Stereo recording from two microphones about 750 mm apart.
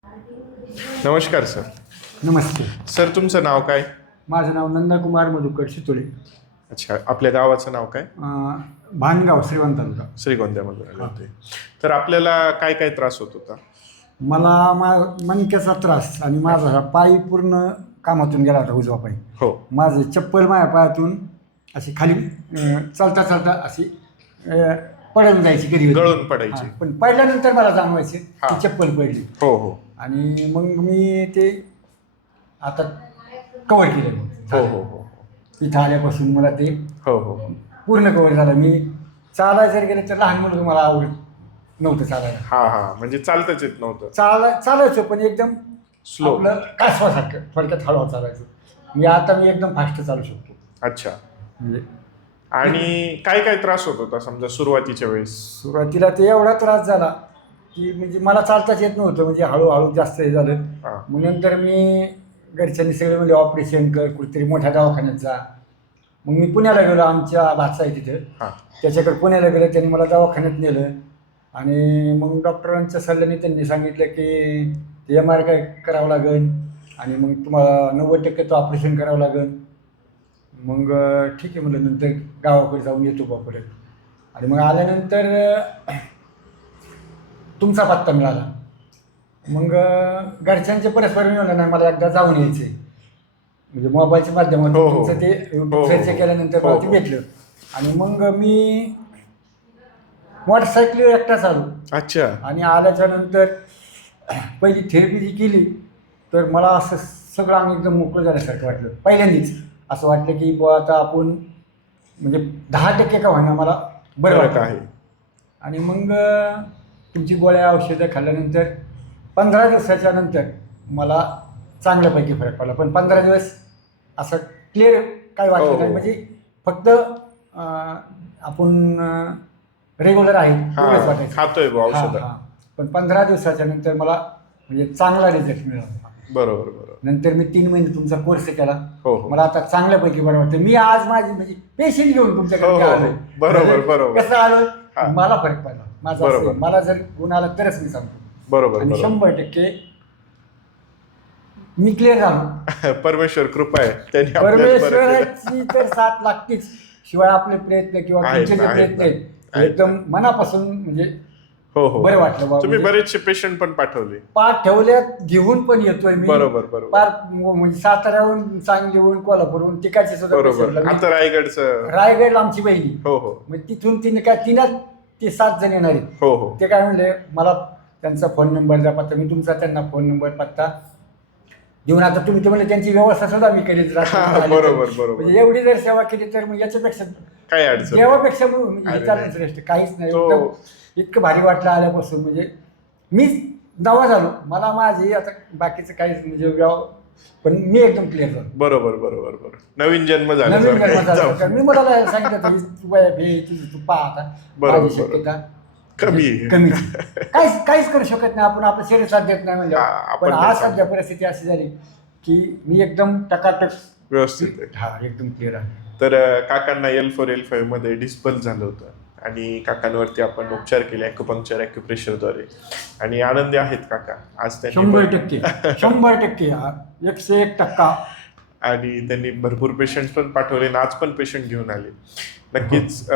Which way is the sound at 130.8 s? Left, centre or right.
Left.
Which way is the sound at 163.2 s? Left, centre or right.
Left.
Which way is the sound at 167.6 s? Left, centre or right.
Right.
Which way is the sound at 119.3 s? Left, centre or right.
Right.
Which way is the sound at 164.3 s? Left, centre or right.
Right.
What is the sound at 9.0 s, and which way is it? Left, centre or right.
A man's voice, right.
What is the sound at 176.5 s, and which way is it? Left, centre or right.
Speech, right.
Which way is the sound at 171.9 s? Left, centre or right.
Right.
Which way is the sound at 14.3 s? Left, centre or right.
Right.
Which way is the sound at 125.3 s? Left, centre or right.
Right.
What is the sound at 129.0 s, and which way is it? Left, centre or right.
Speech, right.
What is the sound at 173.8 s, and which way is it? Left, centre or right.
Speech, right.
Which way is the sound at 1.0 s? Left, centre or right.
Left.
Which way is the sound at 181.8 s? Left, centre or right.
Right.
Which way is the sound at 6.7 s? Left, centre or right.
Left.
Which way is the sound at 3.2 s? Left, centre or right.
Left.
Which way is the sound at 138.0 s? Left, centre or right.
Right.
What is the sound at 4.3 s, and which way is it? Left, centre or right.
A man's voice, right.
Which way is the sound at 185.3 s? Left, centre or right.
Right.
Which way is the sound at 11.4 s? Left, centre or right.
Left.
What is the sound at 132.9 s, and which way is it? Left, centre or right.
Speech, right.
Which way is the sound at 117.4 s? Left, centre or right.
Right.